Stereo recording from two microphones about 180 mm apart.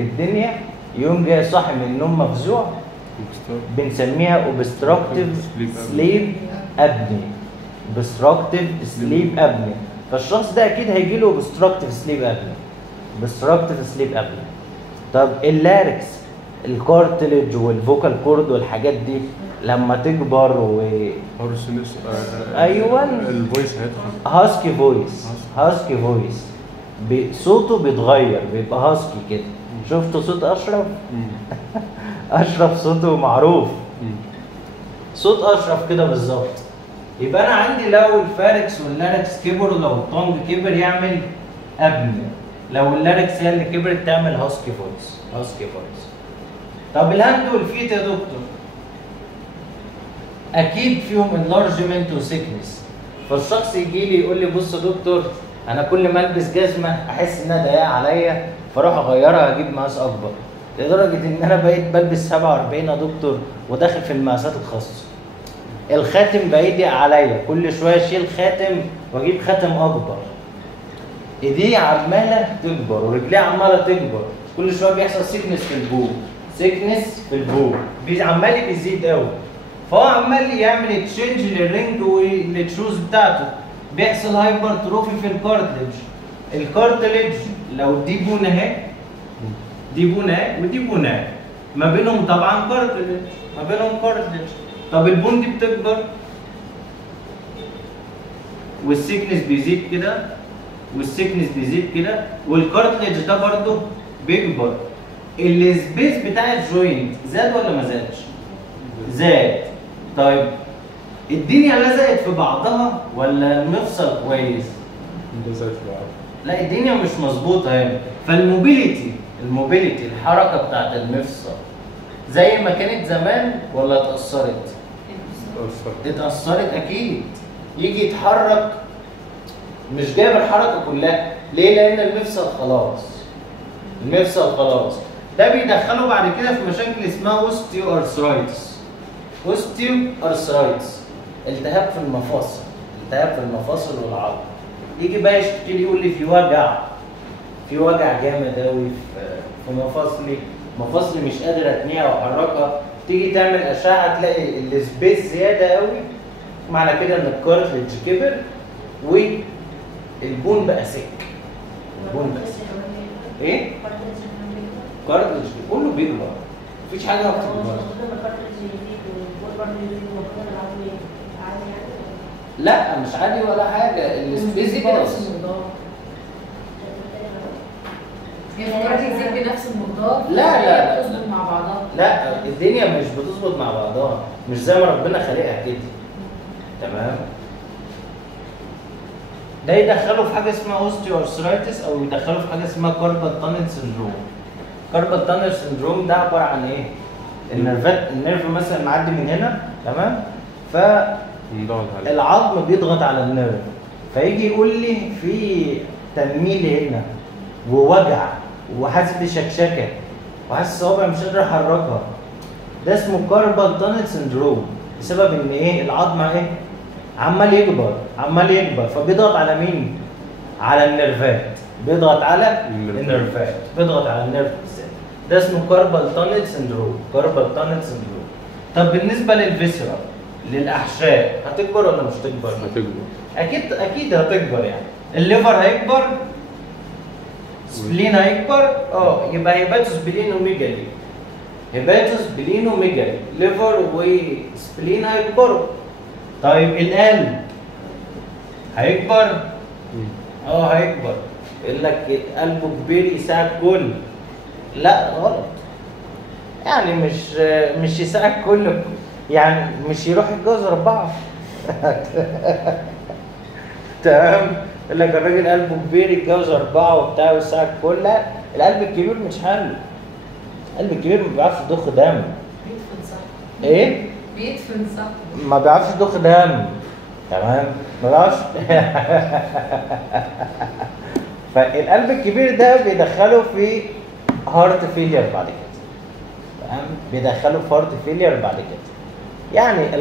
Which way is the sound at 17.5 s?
10° left (ahead or behind).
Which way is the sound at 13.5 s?
10° left (ahead or behind).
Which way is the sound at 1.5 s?
10° left (ahead or behind).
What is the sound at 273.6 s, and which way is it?
Speech, 30° right (ahead or behind).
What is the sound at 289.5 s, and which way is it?
Speech, 20° right (ahead or behind).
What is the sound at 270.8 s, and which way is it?
A man's voice, 30° right (ahead or behind).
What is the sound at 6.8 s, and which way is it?
Speech, 10° left (ahead or behind).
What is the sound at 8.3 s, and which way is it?
Speech, 10° left (ahead or behind).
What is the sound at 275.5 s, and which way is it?
A man's voice, 15° right (ahead or behind).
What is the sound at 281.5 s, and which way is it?
A man's voice, 15° right (ahead or behind).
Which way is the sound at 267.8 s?
25° right (ahead or behind).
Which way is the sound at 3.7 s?
10° left (ahead or behind).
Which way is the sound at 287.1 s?
20° right (ahead or behind).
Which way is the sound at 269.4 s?
30° right (ahead or behind).